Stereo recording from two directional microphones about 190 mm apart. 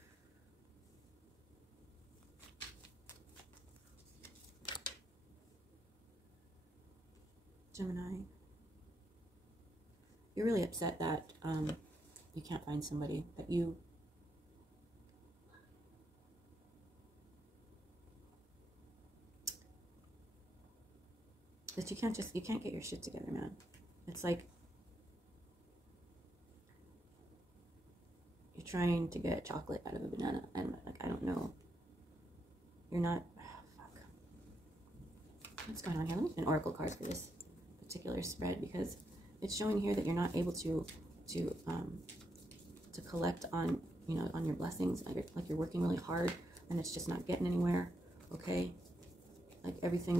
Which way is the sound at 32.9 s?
15° right (ahead or behind).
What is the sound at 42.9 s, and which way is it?
Speech, 15° right (ahead or behind).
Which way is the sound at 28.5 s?
15° right (ahead or behind).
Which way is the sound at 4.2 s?
20° left (ahead or behind).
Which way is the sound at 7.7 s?
15° right (ahead or behind).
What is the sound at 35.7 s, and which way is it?
Speech, 15° right (ahead or behind).